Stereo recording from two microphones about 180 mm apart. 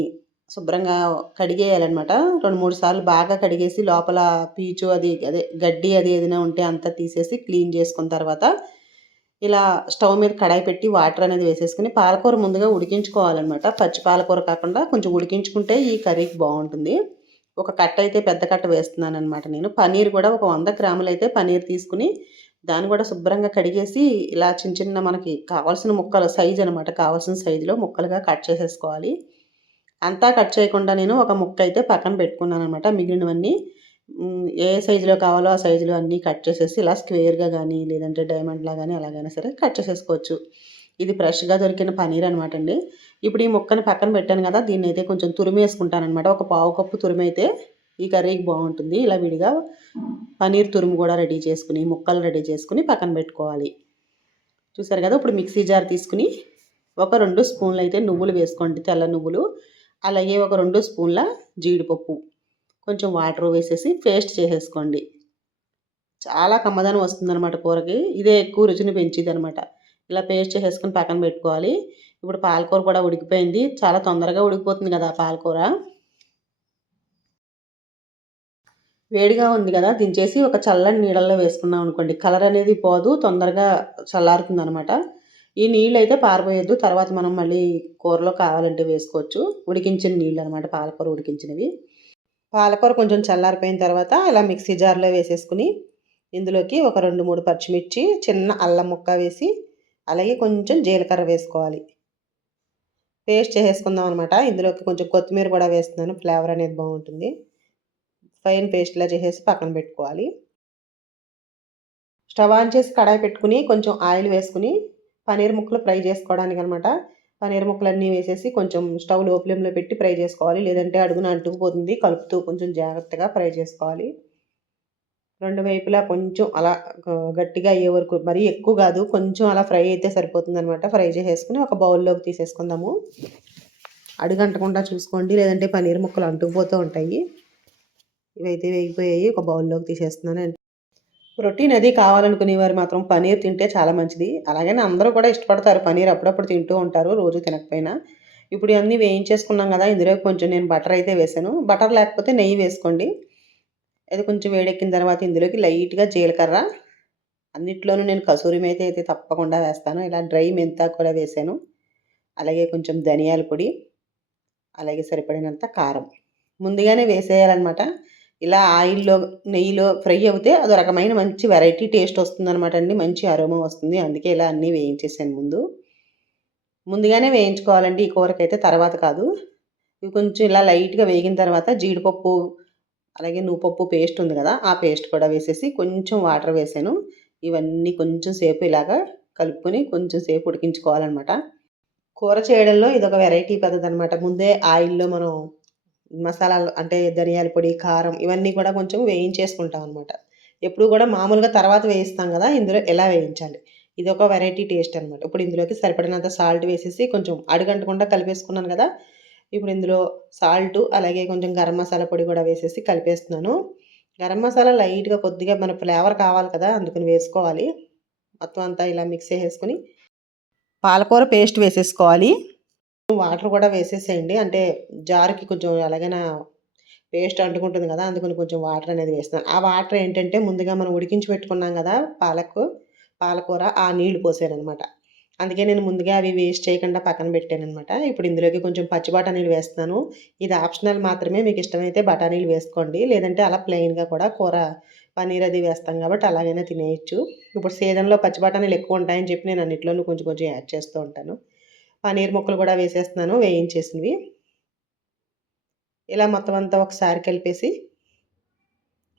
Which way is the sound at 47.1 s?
30° right (ahead or behind).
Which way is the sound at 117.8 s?
30° right (ahead or behind).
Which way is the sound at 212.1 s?
40° right (ahead or behind).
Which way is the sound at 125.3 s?
35° right (ahead or behind).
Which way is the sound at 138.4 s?
15° right (ahead or behind).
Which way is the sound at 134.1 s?
25° right (ahead or behind).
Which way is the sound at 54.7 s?
30° right (ahead or behind).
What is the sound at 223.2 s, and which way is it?
Speech, 40° right (ahead or behind).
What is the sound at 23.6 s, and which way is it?
Speech, 30° right (ahead or behind).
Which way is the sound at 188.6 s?
35° right (ahead or behind).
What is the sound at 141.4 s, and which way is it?
A woman's voice, 35° right (ahead or behind).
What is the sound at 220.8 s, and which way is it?
Speech, 25° right (ahead or behind).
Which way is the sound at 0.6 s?
30° right (ahead or behind).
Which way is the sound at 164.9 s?
35° right (ahead or behind).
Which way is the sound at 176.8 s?
35° right (ahead or behind).